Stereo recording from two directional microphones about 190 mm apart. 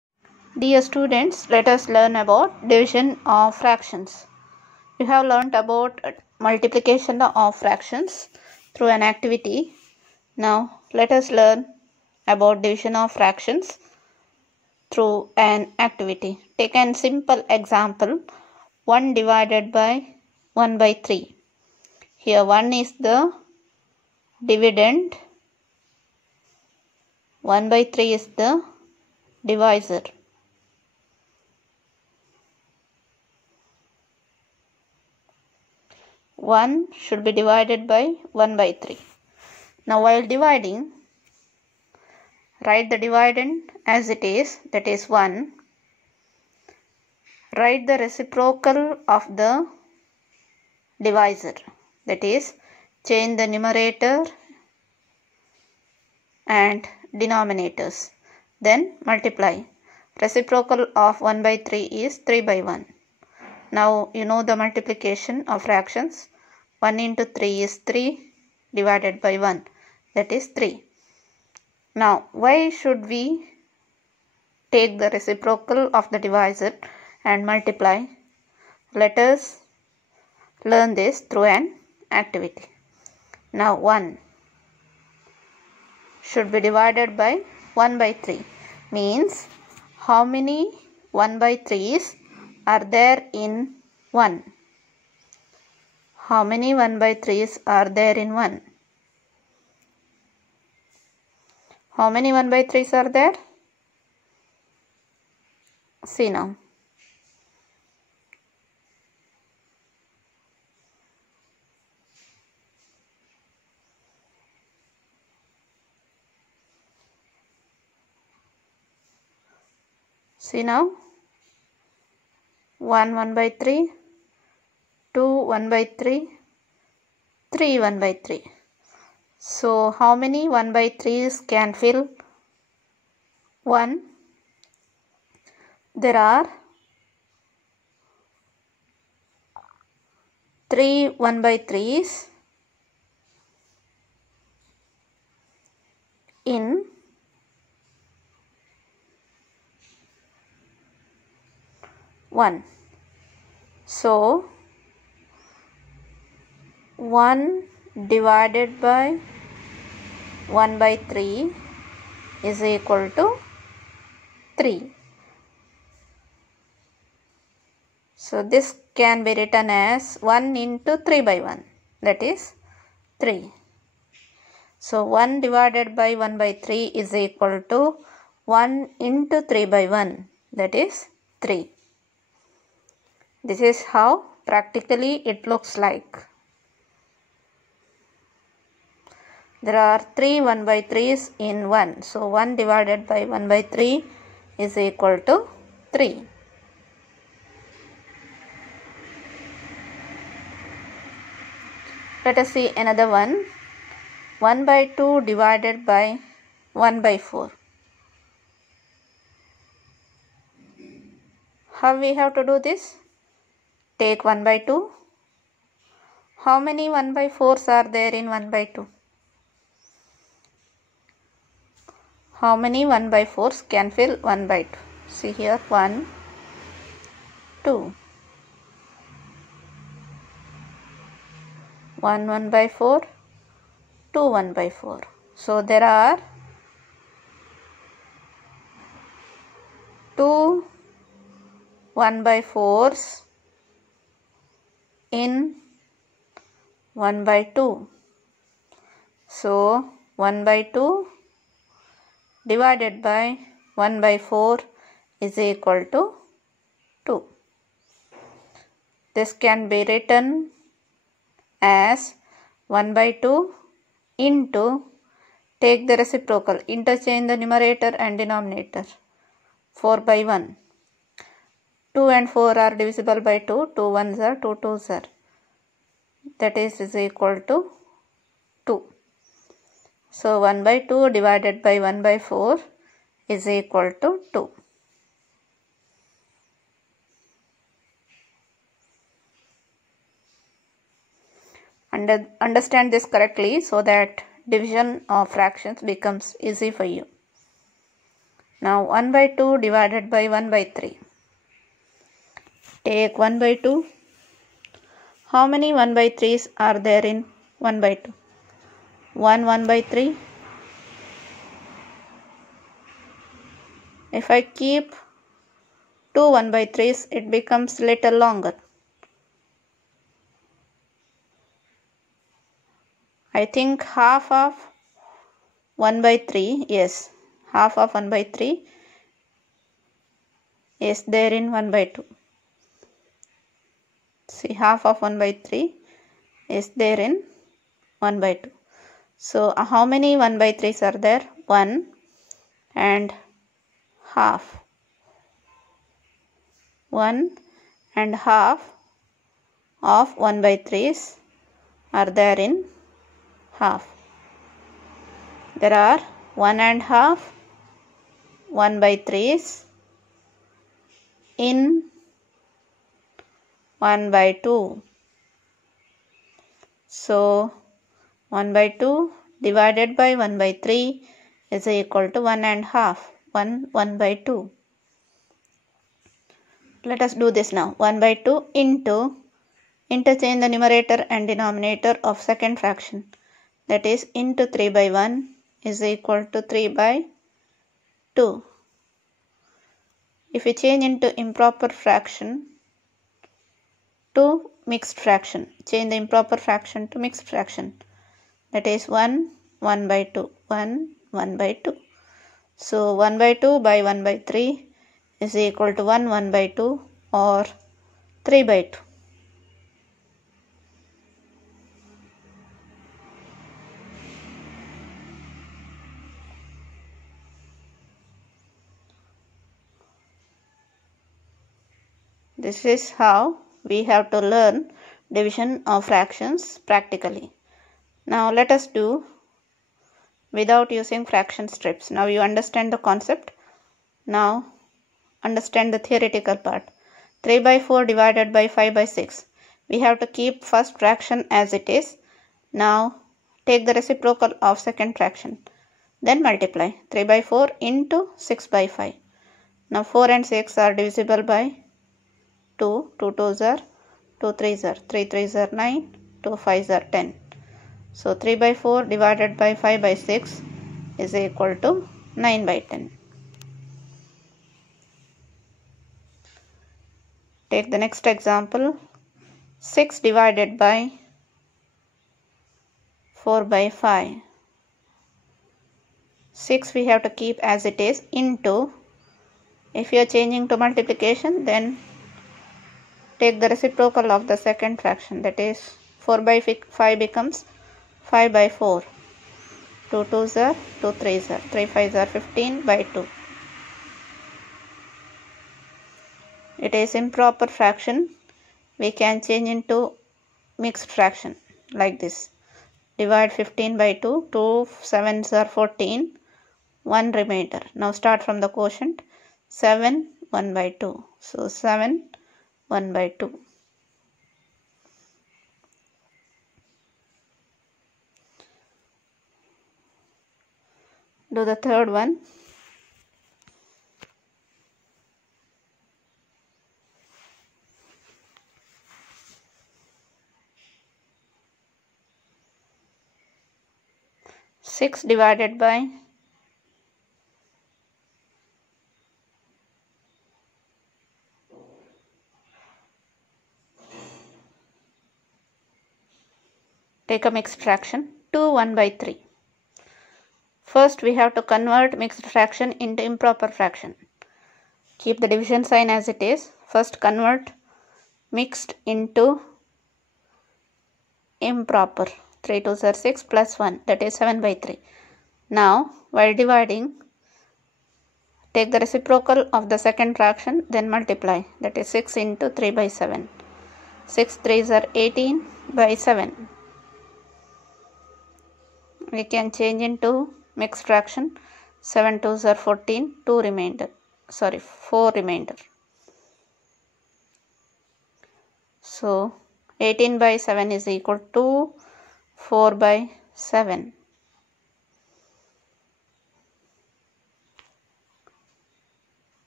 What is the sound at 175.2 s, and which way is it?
Speech, 25° right (ahead or behind).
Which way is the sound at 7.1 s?
15° right (ahead or behind).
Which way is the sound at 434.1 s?
Centre (ahead or behind).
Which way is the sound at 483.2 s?
5° left (ahead or behind).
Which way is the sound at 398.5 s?
Centre (ahead or behind).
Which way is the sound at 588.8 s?
5° left (ahead or behind).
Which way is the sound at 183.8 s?
20° right (ahead or behind).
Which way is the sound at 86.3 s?
15° right (ahead or behind).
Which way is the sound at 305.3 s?
5° left (ahead or behind).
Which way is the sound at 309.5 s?
Centre (ahead or behind).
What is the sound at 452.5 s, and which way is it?
Speech, 5° right (ahead or behind).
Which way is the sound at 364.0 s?
Centre (ahead or behind).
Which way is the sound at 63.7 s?
Centre (ahead or behind).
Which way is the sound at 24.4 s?
5° right (ahead or behind).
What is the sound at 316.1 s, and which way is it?
A woman's voice, centre (ahead or behind).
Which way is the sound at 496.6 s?
5° left (ahead or behind).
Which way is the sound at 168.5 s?
25° right (ahead or behind).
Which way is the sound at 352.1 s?
Centre (ahead or behind).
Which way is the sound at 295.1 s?
5° right (ahead or behind).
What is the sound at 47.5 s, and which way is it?
Speech, 5° left (ahead or behind).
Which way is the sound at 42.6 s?
Centre (ahead or behind).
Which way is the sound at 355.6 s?
5° right (ahead or behind).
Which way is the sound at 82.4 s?
35° left (ahead or behind).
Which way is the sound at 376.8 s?
5° right (ahead or behind).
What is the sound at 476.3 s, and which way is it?
A woman's voice, 5° left (ahead or behind).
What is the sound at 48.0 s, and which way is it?
Speech, centre (ahead or behind).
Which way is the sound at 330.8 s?
Centre (ahead or behind).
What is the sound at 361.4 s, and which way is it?
A woman's voice, 5° right (ahead or behind).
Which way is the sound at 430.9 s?
5° right (ahead or behind).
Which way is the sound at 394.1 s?
5° right (ahead or behind).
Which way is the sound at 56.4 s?
Centre (ahead or behind).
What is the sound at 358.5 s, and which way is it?
Speech, centre (ahead or behind).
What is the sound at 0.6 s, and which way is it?
A woman's voice, 5° right (ahead or behind).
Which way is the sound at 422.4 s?
5° left (ahead or behind).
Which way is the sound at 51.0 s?
Centre (ahead or behind).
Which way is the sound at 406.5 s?
20° right (ahead or behind).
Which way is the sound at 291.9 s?
5° right (ahead or behind).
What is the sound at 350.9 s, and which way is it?
Speech, 15° right (ahead or behind).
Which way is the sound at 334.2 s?
Centre (ahead or behind).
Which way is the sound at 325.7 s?
Centre (ahead or behind).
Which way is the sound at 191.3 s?
20° right (ahead or behind).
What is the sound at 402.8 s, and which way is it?
A woman's voice, centre (ahead or behind).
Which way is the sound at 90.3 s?
20° right (ahead or behind).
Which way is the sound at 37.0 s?
5° right (ahead or behind).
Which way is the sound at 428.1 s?
5° right (ahead or behind).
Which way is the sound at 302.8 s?
5° right (ahead or behind).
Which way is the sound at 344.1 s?
Centre (ahead or behind).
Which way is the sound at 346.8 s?
5° right (ahead or behind).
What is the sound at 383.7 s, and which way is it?
A woman's voice, centre (ahead or behind).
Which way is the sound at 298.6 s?
Centre (ahead or behind).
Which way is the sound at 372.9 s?
15° right (ahead or behind).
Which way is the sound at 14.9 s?
Centre (ahead or behind).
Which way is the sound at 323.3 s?
Centre (ahead or behind).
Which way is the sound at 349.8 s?
Centre (ahead or behind).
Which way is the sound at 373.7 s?
Centre (ahead or behind).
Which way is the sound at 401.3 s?
Centre (ahead or behind).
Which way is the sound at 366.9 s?
Centre (ahead or behind).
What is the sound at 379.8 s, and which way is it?
A woman's voice, centre (ahead or behind).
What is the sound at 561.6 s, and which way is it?
A woman's voice, centre (ahead or behind).